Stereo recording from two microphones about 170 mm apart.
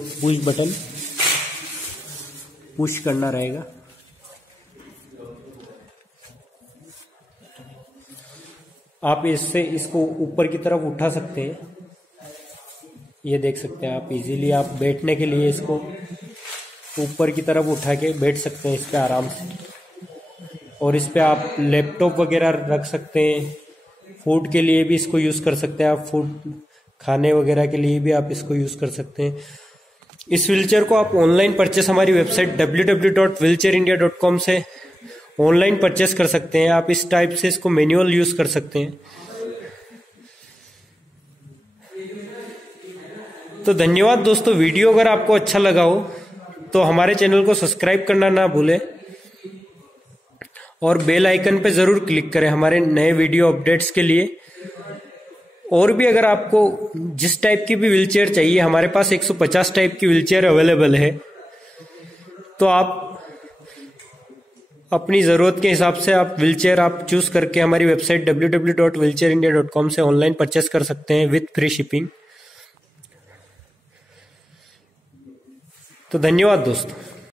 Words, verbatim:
Push button push करना रहेगा। आप इससे इसको ऊपर की तरफ उठा सकते हैं, ये देख सकते हैं आप इजीली। आप बैठने के लिए इसको ऊपर की तरफ उठा के बैठ सकते हैं इस पे आराम से। और इस पे आप लैपटॉप वगैरह रख सकते हैं, फूड के लिए भी इसको यूज कर सकते हैं आप, फूड खाने वगैरह के लिए भी आप इसको यूज कर सकते हैं। इस व्हीलचेयर को आप ऑनलाइन परचेस हमारी website W W W dot wheelchair India dot com से ऑनलाइन परचेस कर सकते हैं। आप इस टाइप से इसको मैनुअल यूज कर सकते हैं। तो धन्यवाद दोस्तों। वीडियो अगर आपको अच्छा लगा हो तो हमारे चैनल को सब्सक्राइब करना ना भूलें और बेल आइकन पे जरूर क्लिक करें हमारे नए वीडियो अपडेट्स के लिए। और भी अगर आपको जिस टाइप की भी व्हीलचेयर चाहिए, हमारे पास एक सौ पचास टाइप की व्हीलचेयर अवेलेबल है, तो आप अपनी जरूरत के हिसाब से आप व्हीलचेयर आप चूज करके हमारी website W W W dot wheelchair India dot com से ऑनलाइन परचेस कर सकते हैं विथ फ्री शिपिंग। तो धन्यवाद दोस्तों।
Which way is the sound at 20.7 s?
5° left (ahead or behind).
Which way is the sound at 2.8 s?
15° left (ahead or behind).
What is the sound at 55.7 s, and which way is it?
A man's voice, 5° left (ahead or behind).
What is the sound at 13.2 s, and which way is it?
Speech, 10° left (ahead or behind).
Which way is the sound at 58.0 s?
5° left (ahead or behind).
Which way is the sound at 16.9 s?
5° left (ahead or behind).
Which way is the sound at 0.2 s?
40° left (ahead or behind).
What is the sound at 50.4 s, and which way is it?
A man's voice, 5° left (ahead or behind).